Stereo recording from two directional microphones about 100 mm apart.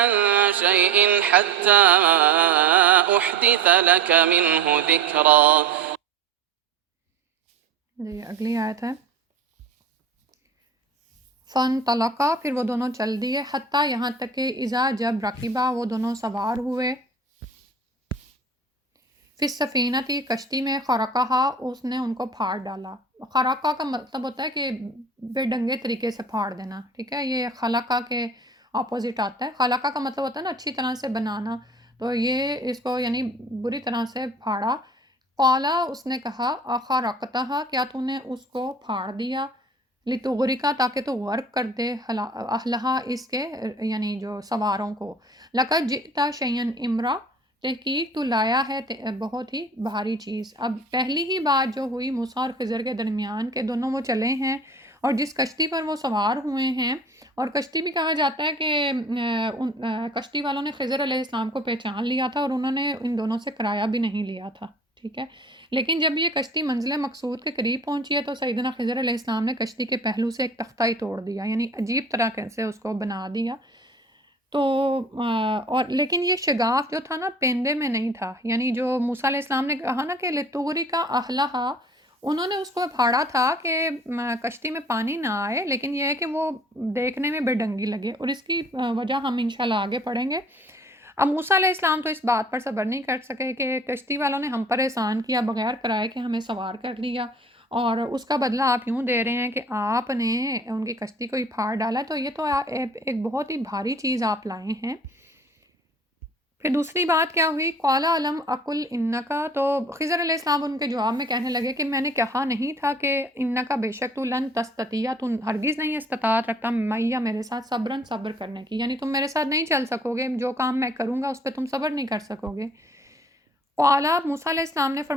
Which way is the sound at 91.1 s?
25° right (ahead or behind).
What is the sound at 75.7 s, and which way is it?
Speech, 45° right (ahead or behind).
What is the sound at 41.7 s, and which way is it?
Speech, 40° right (ahead or behind).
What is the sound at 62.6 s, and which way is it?
Speech, 50° right (ahead or behind).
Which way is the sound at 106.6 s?
30° right (ahead or behind).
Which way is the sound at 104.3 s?
35° right (ahead or behind).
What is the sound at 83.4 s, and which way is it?
A woman's voice, 30° right (ahead or behind).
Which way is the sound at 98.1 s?
40° right (ahead or behind).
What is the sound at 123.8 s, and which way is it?
Speech, 35° right (ahead or behind).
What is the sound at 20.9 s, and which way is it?
Speech, 40° right (ahead or behind).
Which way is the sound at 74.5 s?
60° right (ahead or behind).